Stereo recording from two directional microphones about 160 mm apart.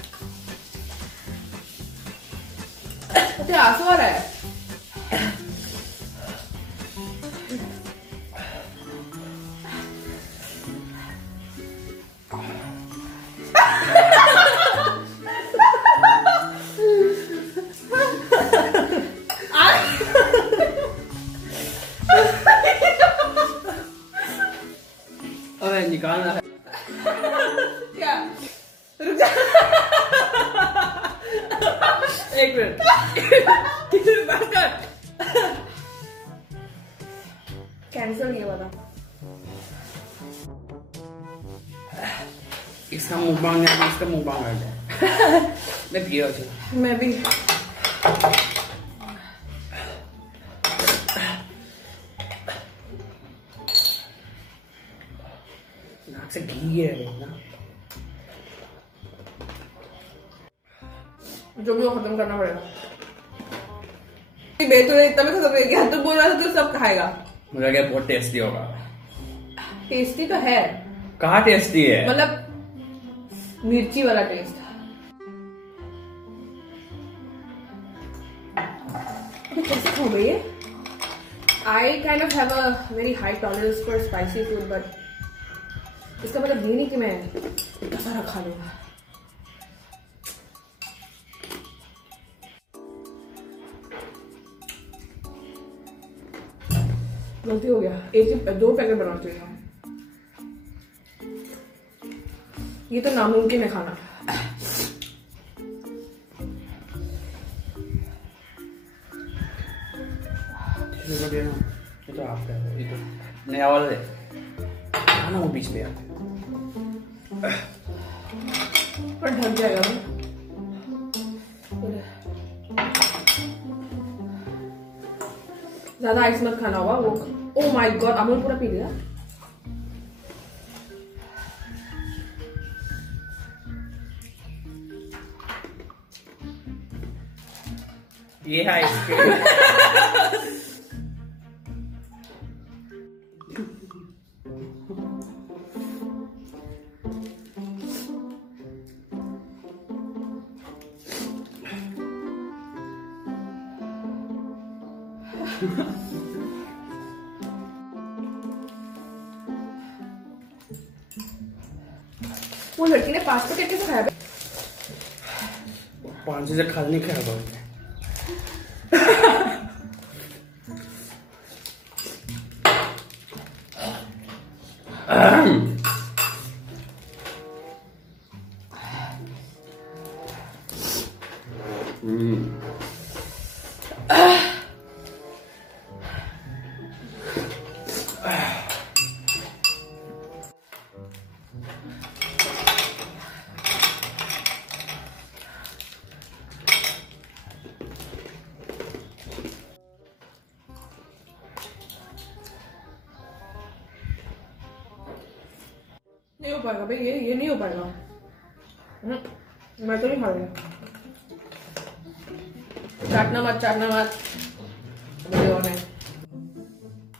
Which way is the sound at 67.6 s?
10° left (ahead or behind).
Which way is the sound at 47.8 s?
10° left (ahead or behind).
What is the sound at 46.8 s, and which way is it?
Speech, 15° right (ahead or behind).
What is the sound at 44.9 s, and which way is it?
Speech, 10° left (ahead or behind).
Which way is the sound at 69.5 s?
15° right (ahead or behind).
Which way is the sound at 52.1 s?
15° left (ahead or behind).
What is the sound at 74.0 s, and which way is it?
A woman's voice, 15° right (ahead or behind).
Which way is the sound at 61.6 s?
15° right (ahead or behind).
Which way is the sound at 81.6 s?
15° right (ahead or behind).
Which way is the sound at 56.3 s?
15° left (ahead or behind).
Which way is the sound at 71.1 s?
10° left (ahead or behind).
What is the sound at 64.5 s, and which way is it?
A woman's voice, 15° right (ahead or behind).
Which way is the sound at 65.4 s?
15° right (ahead or behind).